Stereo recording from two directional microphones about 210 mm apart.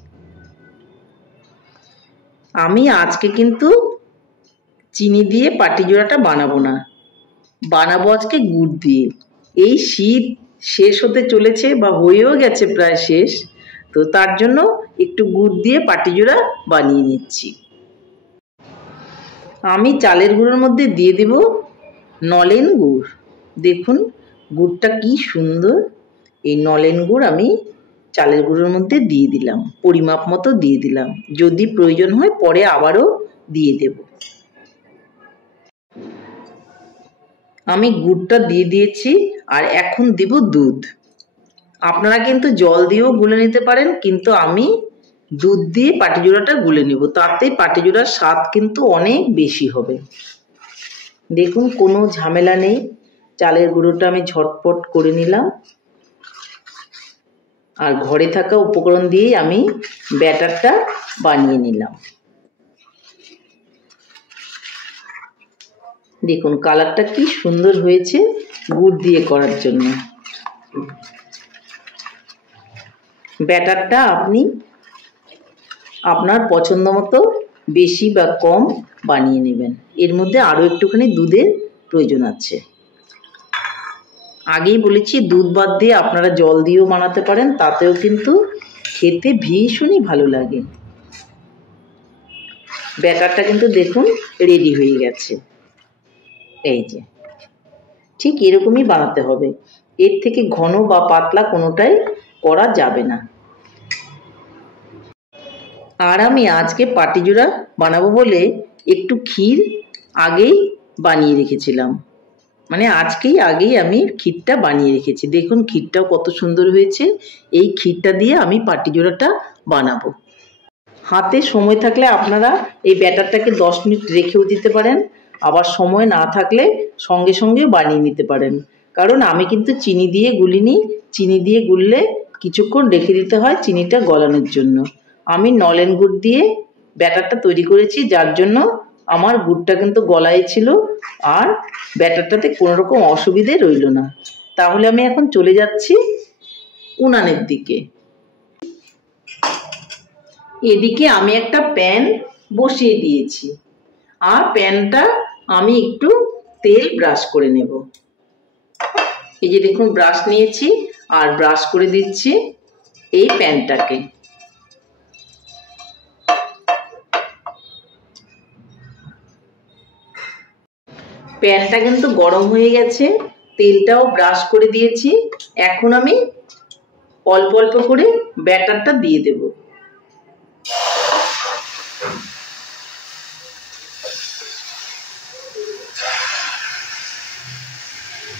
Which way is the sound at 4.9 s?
55° left (ahead or behind).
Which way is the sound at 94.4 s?
45° left (ahead or behind).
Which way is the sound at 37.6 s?
50° left (ahead or behind).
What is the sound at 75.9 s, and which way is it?
Speech, 40° left (ahead or behind).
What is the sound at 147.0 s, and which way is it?
A woman's voice, 55° left (ahead or behind).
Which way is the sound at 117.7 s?
55° left (ahead or behind).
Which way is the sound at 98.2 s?
40° left (ahead or behind).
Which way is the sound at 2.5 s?
55° left (ahead or behind).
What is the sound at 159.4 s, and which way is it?
A woman's voice, 55° left (ahead or behind).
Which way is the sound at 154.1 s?
55° left (ahead or behind).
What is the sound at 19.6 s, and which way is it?
A woman's voice, 45° left (ahead or behind).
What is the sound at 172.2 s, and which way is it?
Speech, 50° left (ahead or behind).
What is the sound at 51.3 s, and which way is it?
Speech, 40° left (ahead or behind).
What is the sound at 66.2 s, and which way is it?
Speech, 40° left (ahead or behind).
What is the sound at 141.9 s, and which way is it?
Speech, 35° left (ahead or behind).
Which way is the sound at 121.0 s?
45° left (ahead or behind).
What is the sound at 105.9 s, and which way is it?
A woman's voice, 45° left (ahead or behind).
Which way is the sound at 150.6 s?
50° left (ahead or behind).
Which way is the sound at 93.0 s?
40° left (ahead or behind).